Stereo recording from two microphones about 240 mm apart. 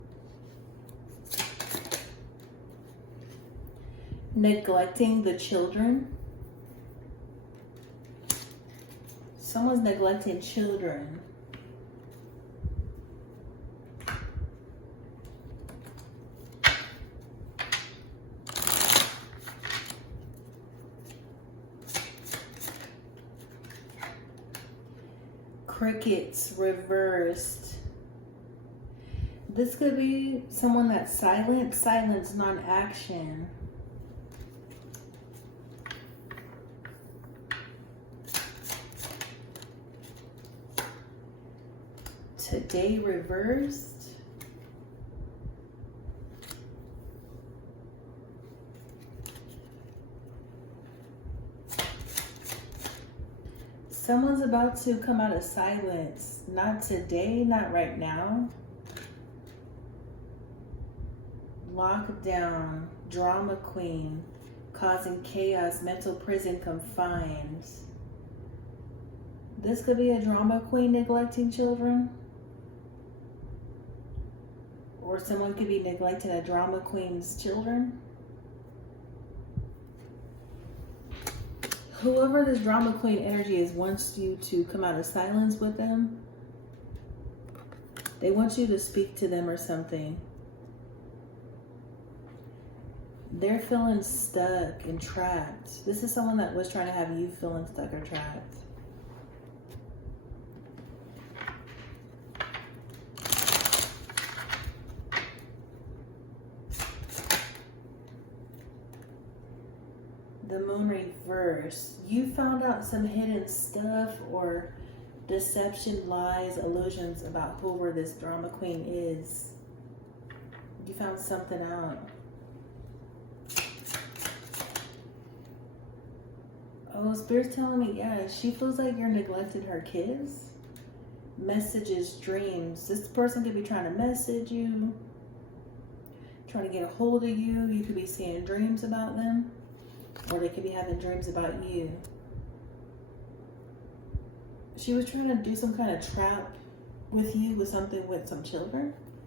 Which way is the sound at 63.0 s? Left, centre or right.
Left.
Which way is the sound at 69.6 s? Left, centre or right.
Left.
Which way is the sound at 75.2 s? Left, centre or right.
Left.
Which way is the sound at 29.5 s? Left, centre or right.
Left.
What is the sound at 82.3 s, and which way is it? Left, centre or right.
Speech, left.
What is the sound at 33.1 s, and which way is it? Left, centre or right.
A woman's voice, left.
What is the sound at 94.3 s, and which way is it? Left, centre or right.
A woman's voice, left.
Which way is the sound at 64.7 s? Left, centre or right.
Left.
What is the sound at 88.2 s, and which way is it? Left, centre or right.
A woman's voice, left.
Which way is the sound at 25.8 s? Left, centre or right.
Left.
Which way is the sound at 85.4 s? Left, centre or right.
Left.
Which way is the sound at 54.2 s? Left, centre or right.
Left.